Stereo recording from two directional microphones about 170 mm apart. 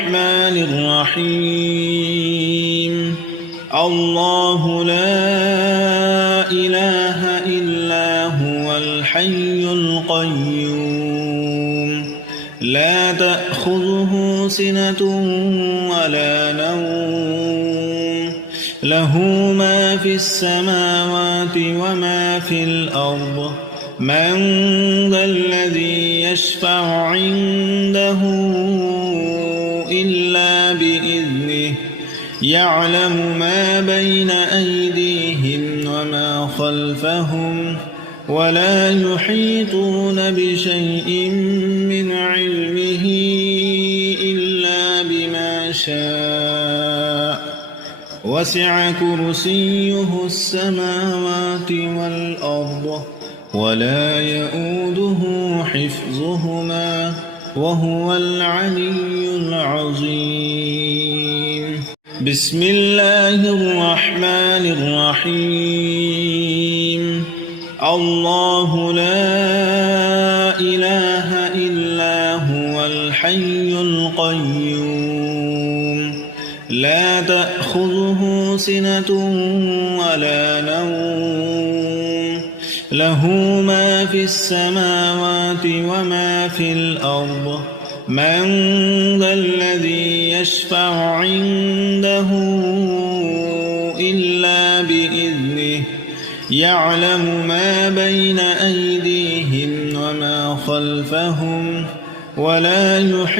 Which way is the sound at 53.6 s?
35° right (ahead or behind).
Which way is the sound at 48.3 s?
45° right (ahead or behind).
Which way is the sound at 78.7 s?
50° right (ahead or behind).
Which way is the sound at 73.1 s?
45° right (ahead or behind).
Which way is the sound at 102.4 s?
40° right (ahead or behind).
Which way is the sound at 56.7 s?
50° right (ahead or behind).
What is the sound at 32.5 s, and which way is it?
Mantra, 35° right (ahead or behind).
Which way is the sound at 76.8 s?
45° right (ahead or behind).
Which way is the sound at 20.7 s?
40° right (ahead or behind).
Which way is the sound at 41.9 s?
45° right (ahead or behind).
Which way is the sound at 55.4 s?
30° right (ahead or behind).